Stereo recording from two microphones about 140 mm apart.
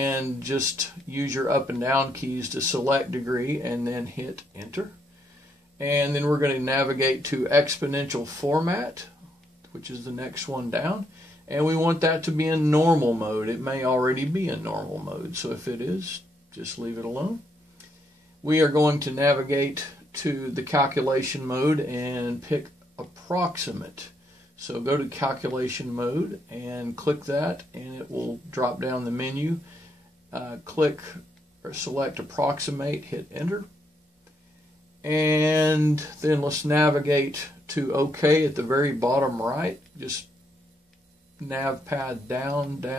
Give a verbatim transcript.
and just use your up and down keys to select degree and then hit enter. And then we're going to navigate to exponential format, which is the next one down, and we want that to be in normal mode. It may already be in normal mode, so if it is, just leave it alone. We are going to navigate to the calculation mode and pick approximate. So go to calculation mode and click that, and it will drop down the menu. Uh, click or select approximate, hit enter. And then let's navigate to OK at the very bottom right. Just nav pad down, down.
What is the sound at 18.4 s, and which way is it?
Speech, 25° right (ahead or behind).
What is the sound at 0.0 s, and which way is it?
Speech, 20° right (ahead or behind).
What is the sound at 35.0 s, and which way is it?
Speech, 15° right (ahead or behind).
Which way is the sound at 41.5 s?
15° right (ahead or behind).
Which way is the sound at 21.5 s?
20° right (ahead or behind).